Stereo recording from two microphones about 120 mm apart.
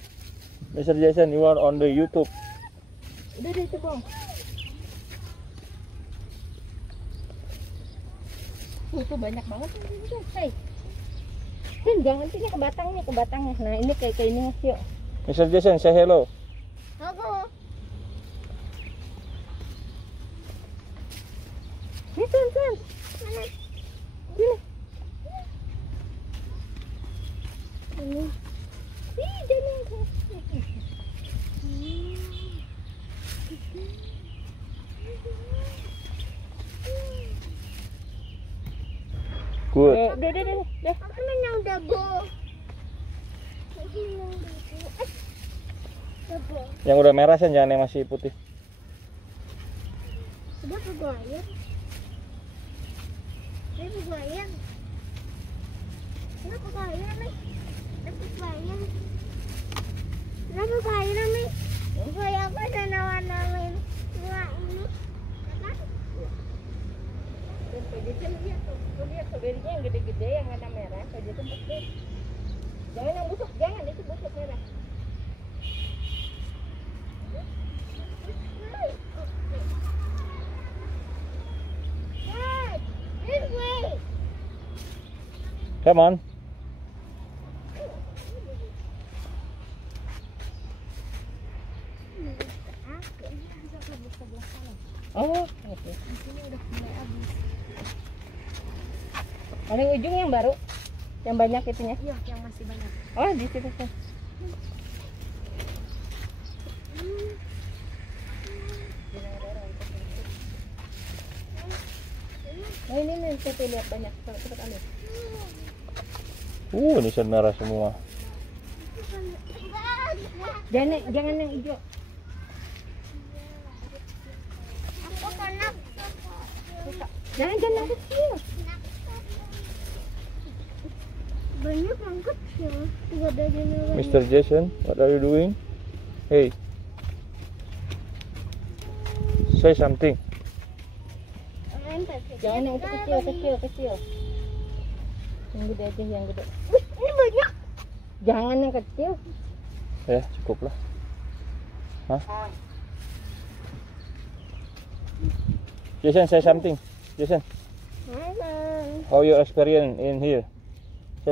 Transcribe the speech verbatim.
Mister Jason, you are on the YouTube. Udah deh itu bang. Itu banyak banget. Hey, Sin, jangan sini ke batangnya, ke batangnya. Nah ini kayak kayak ini yuk. Mister Jason, say hello. Halo. Ini Sin, Sin. Mana? Sini. Ini. Ih, jangan. Good. Eh, udah, udah, udah, udah. Aku menang double. Yang udah merah sih, jangan yang masih putih. Udah bergoyang. Udah bergoyang. Udah bergoyang nih. Udah bergoyang. Udah bergoyang nih. Bergoyang apa dan warna-warnain dua ini? Pajetin lihat tuh, tuh lihat stroberinya yang gede-gede yang warna merah, pajetin putih. Jangan yang busuk, jangan itu busuk merah. Come on. Oh, oke. Okay. Di sini udah mulai habis. Paling ujung yang baru, yang banyak itunya. Iya, yang masih banyak. Oh, di situ tuh. Oh, ini nih, saya lihat banyak. Cepat ambil. Uh, ini sun merah semua. Jangan, jangan yang hijau. Aku panas. Jangan, jangan yang kecil. Banyak yang kecil. Mister Jason, what are you doing? Hey, say something. Jangan yang kecil, kecil, kecil. Yang gede aja, yang gede. Ini banyak. Jangan yang kecil. Ya, cukup lah. Hah? Jason, say something. Jason, how your experience in here?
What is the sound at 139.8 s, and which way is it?
Speech, 25° right (ahead or behind).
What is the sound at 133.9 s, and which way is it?
Speech, 35° right (ahead or behind).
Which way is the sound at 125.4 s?
20° right (ahead or behind).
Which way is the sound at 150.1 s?
20° right (ahead or behind).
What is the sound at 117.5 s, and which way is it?
Speech, 25° right (ahead or behind).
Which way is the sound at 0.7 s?
20° right (ahead or behind).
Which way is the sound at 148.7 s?
35° left (ahead or behind).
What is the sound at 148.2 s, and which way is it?
Speech, 15° left (ahead or behind).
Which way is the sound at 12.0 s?
40° left (ahead or behind).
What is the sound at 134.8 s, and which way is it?
Speech, 55° right (ahead or behind).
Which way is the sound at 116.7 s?
5° right (ahead or behind).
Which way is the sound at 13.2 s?
25° left (ahead or behind).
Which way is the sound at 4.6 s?
Centre (ahead or behind).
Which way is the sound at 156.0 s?
40° right (ahead or behind).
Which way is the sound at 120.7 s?
15° left (ahead or behind).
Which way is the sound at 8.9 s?
30° left (ahead or behind).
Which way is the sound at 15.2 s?
25° right (ahead or behind).